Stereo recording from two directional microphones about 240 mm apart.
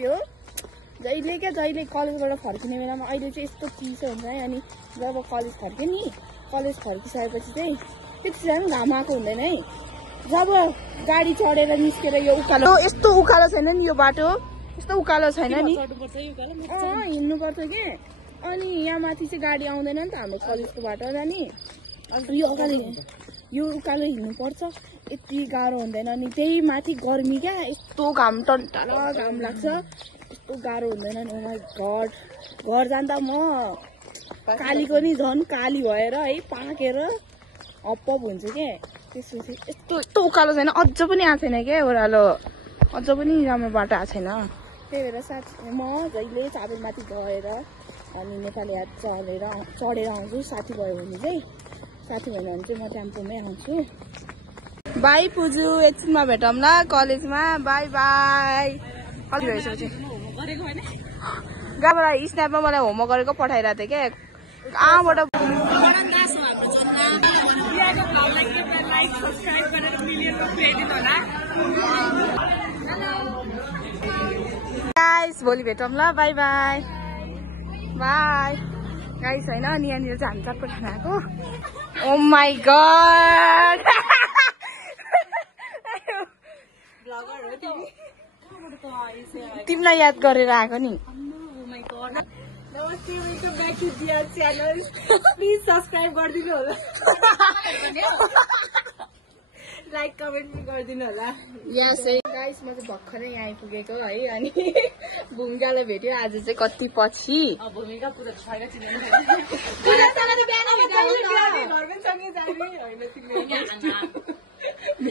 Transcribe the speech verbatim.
जहिले क्या जहिले कलेजबाट फर्किने बेलामा अहिले चाहिँ यस्तो चिसो हुन्छ है। अनि जब कलेज फर्के नि कलेज फर्किसकेपछि चाहिँ त्यति साह्रो घाम आएको हुँदैन है। जब गाडी चढेर निस्केर यो उकालो यस्तो उकालो छैन नि, यो बाटो यस्तो उकालो छैन नि, हिँड्नु पर्छ कि। अनि यहाँ माथि चाहिँ गाडी आउँदैन नि त हाम्रो कलेजको बाटो जाने। यो अगाडि यो उकालो हिँड्नु पर्छ, यति गाह्रो हुँदैन। अनि त्यही माथि गर्मी क्या, यस्तो घाम टन्टाला घाम लाग्छ, यस्तो गाह्रो हुँदैन नि। माई गड, घर जाँदा म कालीको नि झन् काली भएर है पाकेर हप्पप हुन्छ क्या। त्यसपछि यस्तो यस्तो उकालो छैन, अझ पनि आएको छैन क्या ओह्रालो, अझ पनि राम्रो बाटो आएको छैन। त्यही भएर साथी म जहिले चाबेलमाथि गएर अनि नेपाली हाट चढेर चढेर आउँछु। साथी भयो भने चाहिँ साथी भयो भने चाहिँ म टेम्पोमै आउँछु। बाई पुजु, एकछिनमा भेटौँला कलेजमा, बाई बाई। कति भइसक्यो गाबाट स्न्यापमा मलाई होमवर्क गरेको पठाइरहेको थिएँ क्या, कहाँबाट। गाइस भोलि भेटौँला, बाई बाई बाई गाइस होइन। अनि यहाँनिर चाहिँ हामी चटपट खाना आएको। ओ माई गड, तिमीलाई याद गरेर आएको नि। नमस्ते, welcome back to their channel, please subscribe गरिदिनु होला, लाइक कमेन्ट पनि गरिदिनु होला। यस गाइस, म चाहिँ भर्खरै यहाँ आइपुगेको है। अनि भूमिकालाई भेट्यो आज चाहिँ कति पछि। भूमिका पूजा छैन चिन्दैन,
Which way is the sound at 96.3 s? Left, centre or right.
Left.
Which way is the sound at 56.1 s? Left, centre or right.
Right.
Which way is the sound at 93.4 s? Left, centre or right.
Left.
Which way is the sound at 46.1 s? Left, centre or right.
Centre.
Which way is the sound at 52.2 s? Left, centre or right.
Centre.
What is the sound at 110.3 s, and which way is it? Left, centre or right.
Speech, right.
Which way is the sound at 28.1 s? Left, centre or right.
Centre.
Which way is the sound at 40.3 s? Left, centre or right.
Centre.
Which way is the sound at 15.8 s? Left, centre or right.
Right.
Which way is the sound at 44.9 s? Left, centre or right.
Centre.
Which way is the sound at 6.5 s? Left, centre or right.
Centre.